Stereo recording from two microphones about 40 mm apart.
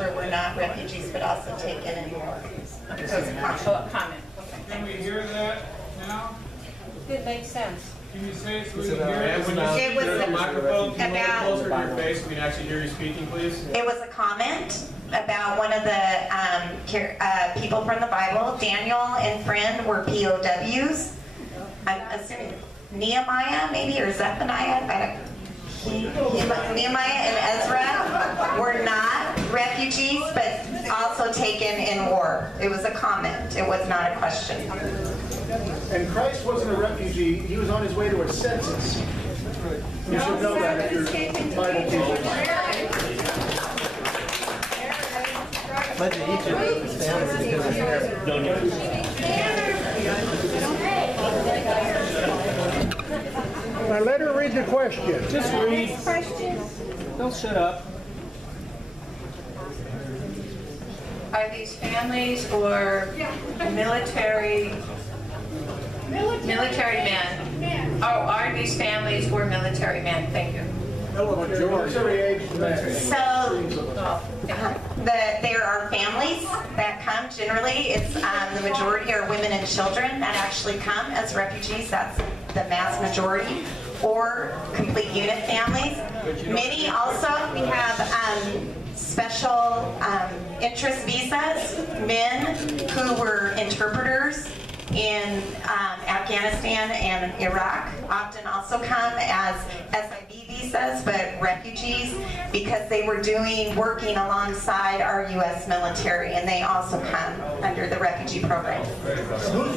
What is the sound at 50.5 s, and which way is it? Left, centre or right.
Speech, centre.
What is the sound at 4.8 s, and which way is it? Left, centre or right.
Speech, centre.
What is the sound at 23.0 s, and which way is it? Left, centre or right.
A woman's voice, centre.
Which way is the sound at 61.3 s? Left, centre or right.
Centre.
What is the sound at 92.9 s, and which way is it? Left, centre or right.
A woman's voice, centre.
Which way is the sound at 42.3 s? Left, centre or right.
Centre.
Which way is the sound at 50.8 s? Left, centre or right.
Centre.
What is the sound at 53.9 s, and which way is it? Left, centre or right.
Speech, left.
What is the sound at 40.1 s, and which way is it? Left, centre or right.
A woman's voice, centre.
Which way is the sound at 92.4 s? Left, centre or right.
Centre.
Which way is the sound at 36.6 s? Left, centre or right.
Centre.